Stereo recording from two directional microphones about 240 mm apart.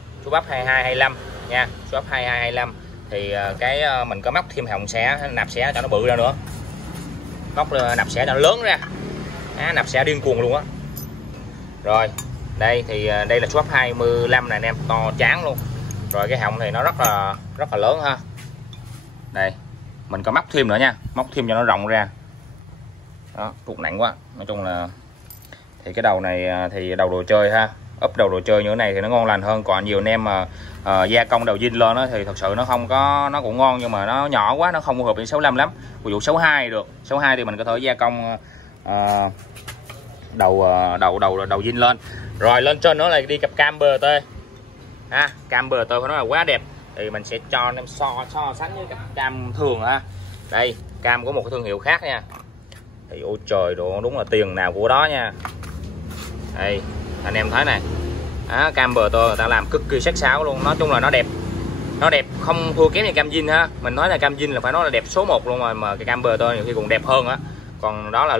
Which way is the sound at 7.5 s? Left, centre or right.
Centre.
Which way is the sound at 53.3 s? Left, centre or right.
Centre.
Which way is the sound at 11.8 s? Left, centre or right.
Centre.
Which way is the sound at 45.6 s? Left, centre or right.
Centre.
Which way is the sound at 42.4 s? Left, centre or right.
Centre.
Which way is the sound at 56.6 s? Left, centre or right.
Centre.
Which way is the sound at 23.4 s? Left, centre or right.
Centre.